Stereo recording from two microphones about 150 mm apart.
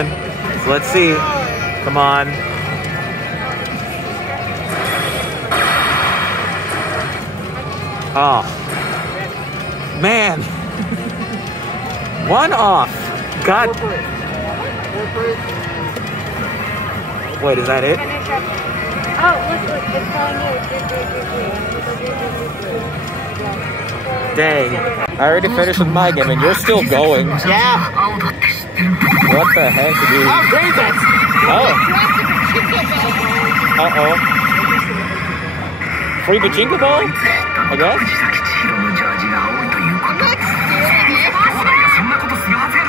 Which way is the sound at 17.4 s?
20° right (ahead or behind).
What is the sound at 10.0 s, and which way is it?
Speech, 25° right (ahead or behind).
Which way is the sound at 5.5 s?
15° left (ahead or behind).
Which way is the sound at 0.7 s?
15° right (ahead or behind).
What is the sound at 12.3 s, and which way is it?
Speech, 20° right (ahead or behind).